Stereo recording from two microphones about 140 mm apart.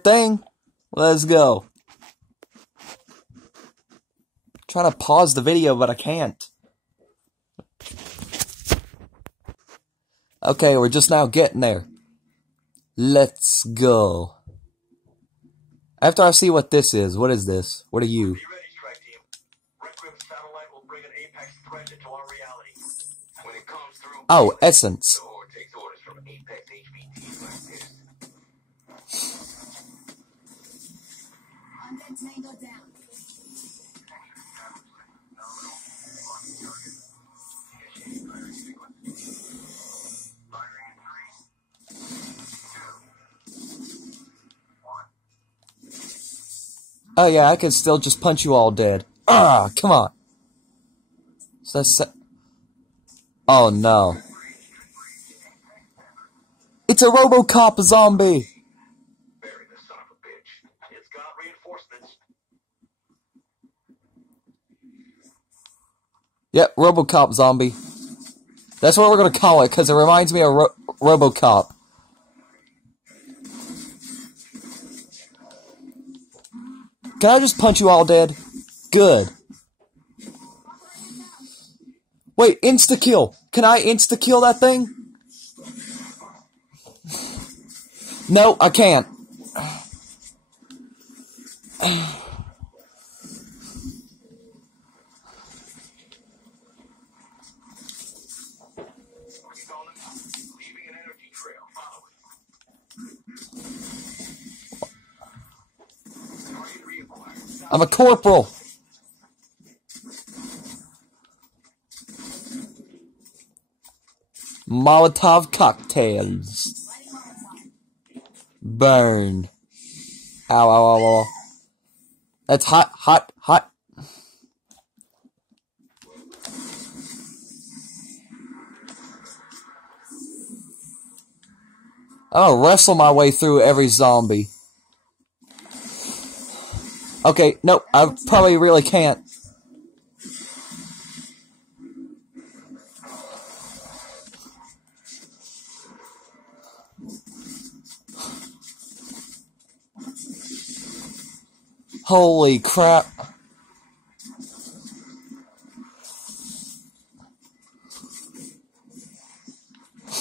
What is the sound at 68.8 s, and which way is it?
Speech, 40° left (ahead or behind).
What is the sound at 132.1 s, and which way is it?
Speech, 40° left (ahead or behind).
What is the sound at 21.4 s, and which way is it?
Radio, 20° left (ahead or behind).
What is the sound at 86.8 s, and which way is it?
Dog, 40° left (ahead or behind).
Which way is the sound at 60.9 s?
15° left (ahead or behind).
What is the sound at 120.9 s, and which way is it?
Speech, 60° left (ahead or behind).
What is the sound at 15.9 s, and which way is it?
Speech, 35° left (ahead or behind).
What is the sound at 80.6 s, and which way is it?
Music, 40° left (ahead or behind).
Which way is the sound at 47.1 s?
40° left (ahead or behind).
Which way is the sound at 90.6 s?
45° left (ahead or behind).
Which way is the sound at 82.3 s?
30° left (ahead or behind).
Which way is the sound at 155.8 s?
45° left (ahead or behind).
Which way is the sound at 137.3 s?
45° left (ahead or behind).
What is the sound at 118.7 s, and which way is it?
Speech, 45° left (ahead or behind).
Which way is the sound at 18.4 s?
20° left (ahead or behind).